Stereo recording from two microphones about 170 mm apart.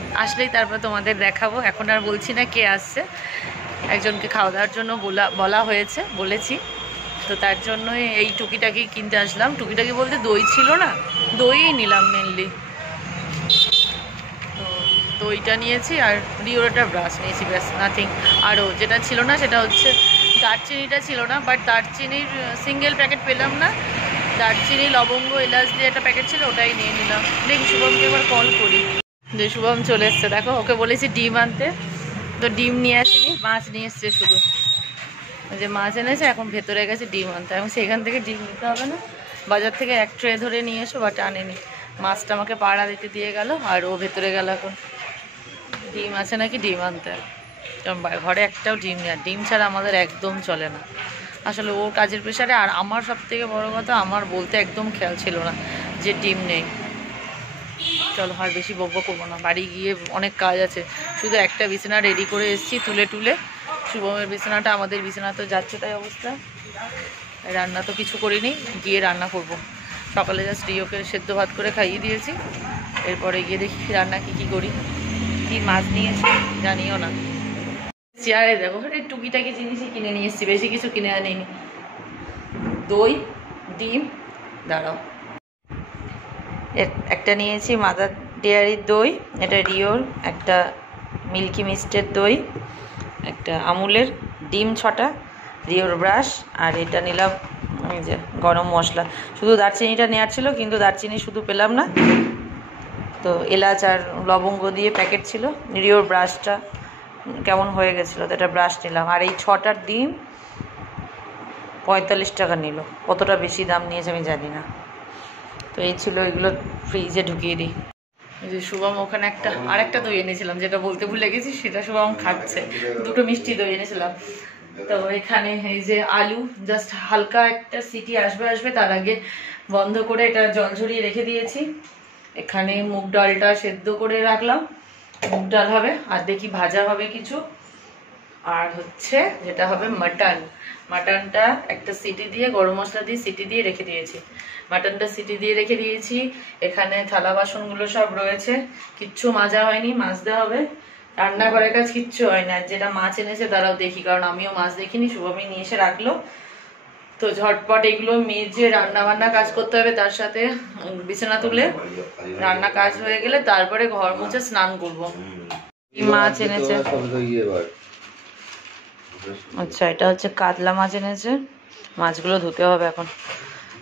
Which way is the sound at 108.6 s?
15° left (ahead or behind).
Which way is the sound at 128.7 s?
10° right (ahead or behind).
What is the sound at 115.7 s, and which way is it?
A man's voice, 15° left (ahead or behind).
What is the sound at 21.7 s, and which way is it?
Speech, centre (ahead or behind).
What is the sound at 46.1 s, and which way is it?
A woman's voice, 5° right (ahead or behind).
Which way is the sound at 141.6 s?
15° right (ahead or behind).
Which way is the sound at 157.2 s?
15° right (ahead or behind).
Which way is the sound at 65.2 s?
Centre (ahead or behind).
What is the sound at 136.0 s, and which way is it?
A woman's voice, 10° right (ahead or behind).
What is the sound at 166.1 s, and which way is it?
A woman's voice, 10° left (ahead or behind).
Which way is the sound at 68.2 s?
Centre (ahead or behind).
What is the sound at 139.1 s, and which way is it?
A woman's voice, 15° right (ahead or behind).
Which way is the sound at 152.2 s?
10° right (ahead or behind).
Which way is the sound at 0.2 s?
Centre (ahead or behind).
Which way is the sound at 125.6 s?
15° right (ahead or behind).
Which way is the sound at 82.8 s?
20° right (ahead or behind).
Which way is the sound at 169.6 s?
15° left (ahead or behind).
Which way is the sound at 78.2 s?
5° right (ahead or behind).